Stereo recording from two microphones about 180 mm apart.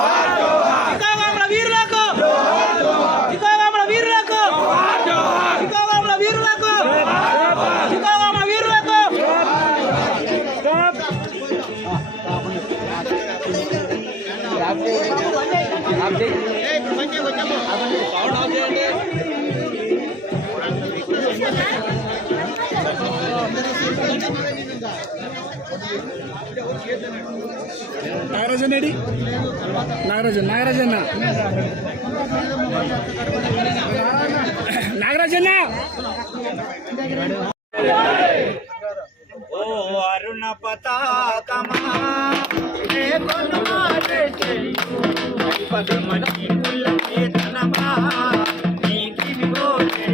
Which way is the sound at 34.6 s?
65° right (ahead or behind).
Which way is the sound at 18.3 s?
40° right (ahead or behind).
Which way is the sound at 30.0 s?
65° right (ahead or behind).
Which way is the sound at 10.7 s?
45° right (ahead or behind).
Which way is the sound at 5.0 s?
Centre (ahead or behind).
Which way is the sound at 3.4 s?
Centre (ahead or behind).